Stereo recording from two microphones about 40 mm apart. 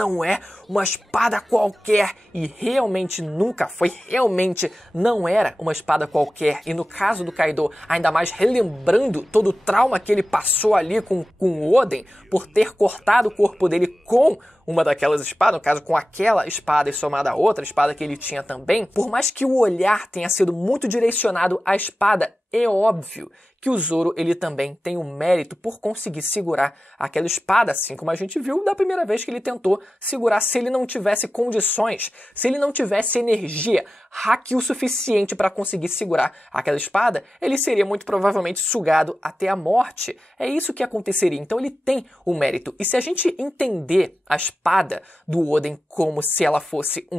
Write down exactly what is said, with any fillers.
não é uma espada qualquer, e realmente nunca foi, realmente não era uma espada qualquer. E no caso do Kaido, ainda mais relembrando todo o trauma que ele passou ali com, com Oden, por ter cortado o corpo dele com uma daquelas espadas, no caso com aquela espada e somada a outra espada que ele tinha também, por mais que o olhar tenha sido muito direcionado à espada, é óbvio que o Zoro ele também tem o mérito por conseguir segurar aquela espada, assim como a gente viu da primeira vez que ele tentou segurar. Se ele não tivesse condições, se ele não tivesse energia, haki o suficiente para conseguir segurar aquela espada, ele seria muito provavelmente sugado até a morte. É isso que aconteceria, então ele tem o mérito. E se a gente entender a espada do Oden como se ela fosse um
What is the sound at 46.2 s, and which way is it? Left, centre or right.
Speech, left.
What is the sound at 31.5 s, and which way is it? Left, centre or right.
Speech, left.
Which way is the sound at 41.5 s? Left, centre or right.
Centre.